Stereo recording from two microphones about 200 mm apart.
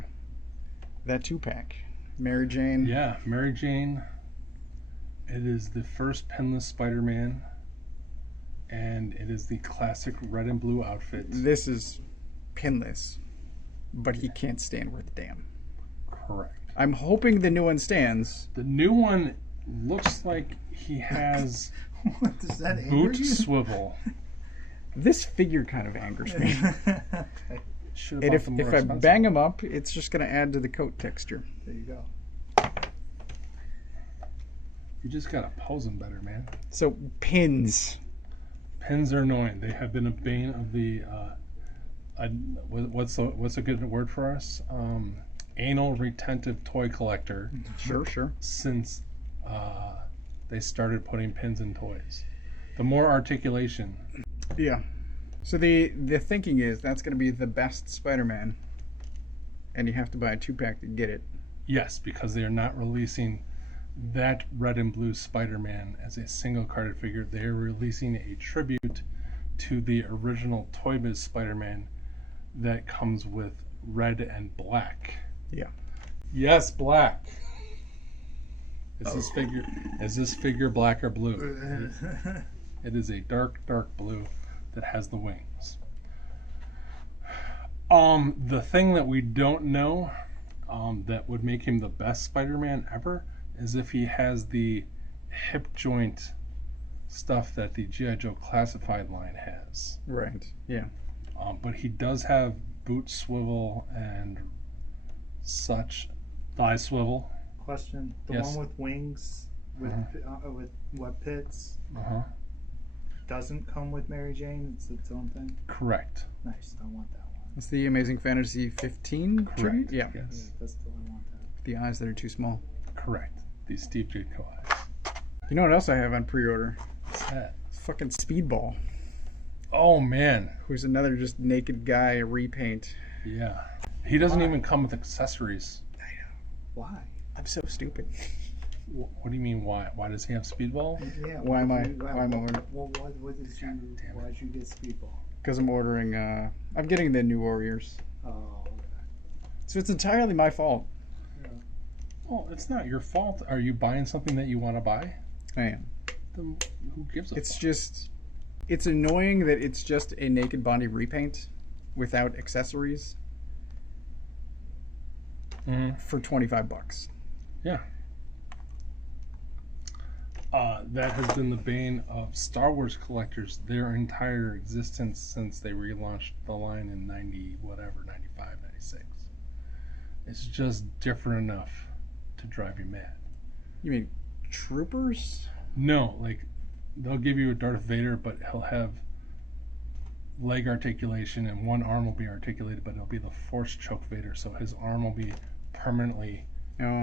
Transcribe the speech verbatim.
that two-pack. Mary Jane. Yeah, Mary Jane. It is the first penless Spider-Man, and it is the classic red and blue outfit. This is pinless, but he can't stand worth a damn. Correct. I'm hoping the new one stands. The new one looks like he has what does that boot swivel. This figure kind of angers me. And if, if I bang him up, it's just going to add to the coat texture. There you go. You just got to pose them better, man. So, pins. Pins are annoying. They have been a bane of the, uh, uh, what's, a, what's a good word for us? Um, anal retentive toy collector. Sure, sure. Since uh, they started putting pins in toys. The more articulation. Yeah. So the, the thinking is that's going to be the best Spider-Man, and you have to buy a two-pack to get it. Yes, because they are not releasing that red and blue Spider-Man as a single-carded figure. They are releasing a tribute to the original Toy Biz Spider-Man that comes with red and black. Yeah. Yes, black. Is oh. this figure is this figure black or blue? It is, it is a dark, dark blue that has the wings. Um, the thing that we don't know um, that would make him the best Spider-Man ever is if he has the hip joint stuff that the G I. Joe Classified line has. Right, yeah. Um, but he does have boot swivel and such. Thigh swivel. Question, the yes. one with wings, with, uh-huh. uh, with web pits, uh-huh. doesn't come with Mary Jane, it's its own thing? Correct. Nice, I want that one. It's the Amazing Fantasy fifteen? Correct. Yeah. Yes. Yeah, that's the one I want that. The eyes that are too small. Correct. The Steve Ditko eyes. You know what else I have on pre-order? What's that? Fucking Speedball. Oh, man. Who's another just naked guy repaint. Yeah. He doesn't Why? even come with accessories. I know. Why? I'm so stupid. What do you mean, why? Why does he have Speedball? Yeah. Why am I? Why am I ordering? Well, what, what did you? Why did you get Speedball? Because I'm ordering. Uh, I'm getting the New Warriors. Oh. Okay. So it's entirely my fault. Yeah. Well, it's not your fault. Are you buying something that you want to buy? I am. Then who gives a It's fuck? just. It's annoying that it's just a naked body repaint without accessories mm-hmm. for twenty-five bucks. Yeah. Uh, that has been the bane of Star Wars collectors their entire existence since they relaunched the line in ninety whatever, ninety-five, ninety-six. It's just different enough to drive you mad. You mean troopers? No, like they'll give you a Darth Vader, but he'll have leg articulation and one arm will be articulated, but it'll be the Force choke Vader, so his arm will be permanently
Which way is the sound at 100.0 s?
50° left (ahead or behind).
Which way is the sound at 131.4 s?
55° left (ahead or behind).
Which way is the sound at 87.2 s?
60° right (ahead or behind).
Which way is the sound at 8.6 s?
60° right (ahead or behind).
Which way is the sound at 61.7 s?
60° right (ahead or behind).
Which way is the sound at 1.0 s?
30° left (ahead or behind).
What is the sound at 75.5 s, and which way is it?
Speech, 60° left (ahead or behind).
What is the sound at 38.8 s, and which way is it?
Speech, 55° right (ahead or behind).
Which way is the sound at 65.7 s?
60° right (ahead or behind).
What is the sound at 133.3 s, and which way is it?
Speech, 55° right (ahead or behind).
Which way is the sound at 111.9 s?
60° right (ahead or behind).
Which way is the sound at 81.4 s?
5° right (ahead or behind).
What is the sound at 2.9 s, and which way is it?
Speech, 55° right (ahead or behind).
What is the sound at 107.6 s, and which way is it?
Speech, 10° right (ahead or behind).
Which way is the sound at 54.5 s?
60° left (ahead or behind).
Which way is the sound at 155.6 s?
50° left (ahead or behind).